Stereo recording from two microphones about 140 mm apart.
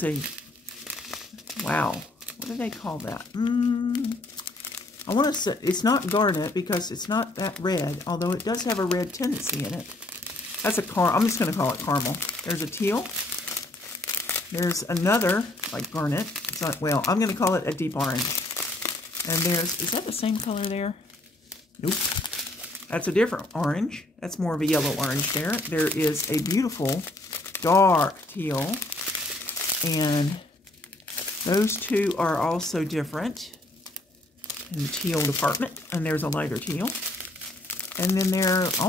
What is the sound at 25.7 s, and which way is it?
Speech, 10° left (ahead or behind).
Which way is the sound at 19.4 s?
25° left (ahead or behind).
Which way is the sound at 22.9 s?
10° left (ahead or behind).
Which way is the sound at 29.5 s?
25° left (ahead or behind).